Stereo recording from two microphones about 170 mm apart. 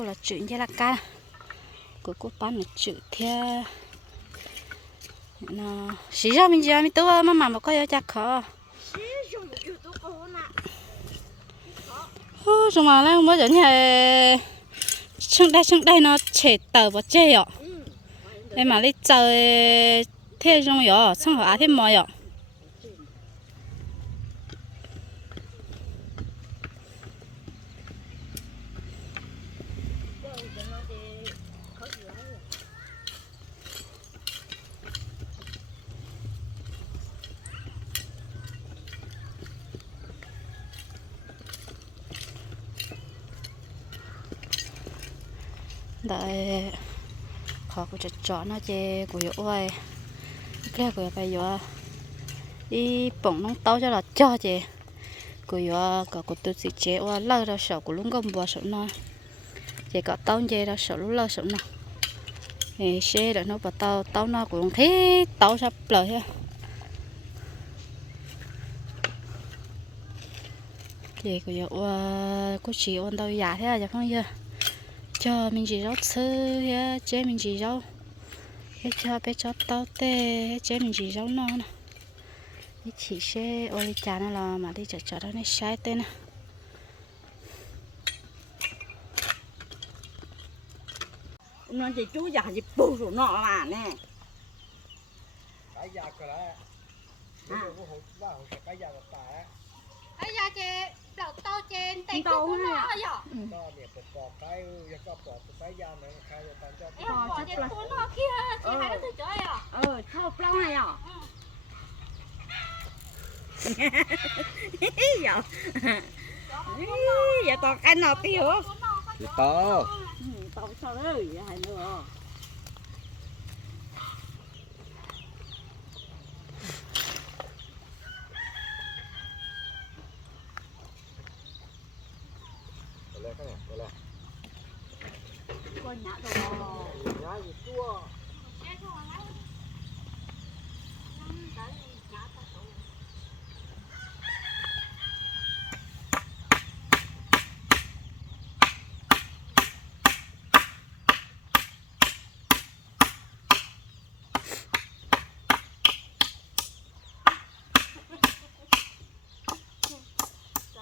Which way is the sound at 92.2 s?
50° right (ahead or behind).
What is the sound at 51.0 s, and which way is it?
Speech, 25° right (ahead or behind).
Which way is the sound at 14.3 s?
45° right (ahead or behind).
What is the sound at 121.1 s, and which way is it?
Speech, 25° right (ahead or behind).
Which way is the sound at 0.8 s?
25° right (ahead or behind).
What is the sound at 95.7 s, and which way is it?
Speech, 60° right (ahead or behind).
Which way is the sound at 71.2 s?
30° right (ahead or behind).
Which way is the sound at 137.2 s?
Centre (ahead or behind).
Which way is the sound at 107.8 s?
5° right (ahead or behind).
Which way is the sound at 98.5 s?
35° right (ahead or behind).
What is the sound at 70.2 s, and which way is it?
Vehicle, 40° left (ahead or behind).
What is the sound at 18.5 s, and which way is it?
Speech, 40° right (ahead or behind).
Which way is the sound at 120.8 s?
40° right (ahead or behind).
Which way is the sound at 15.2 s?
40° right (ahead or behind).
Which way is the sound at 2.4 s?
35° right (ahead or behind).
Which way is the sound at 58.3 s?
35° right (ahead or behind).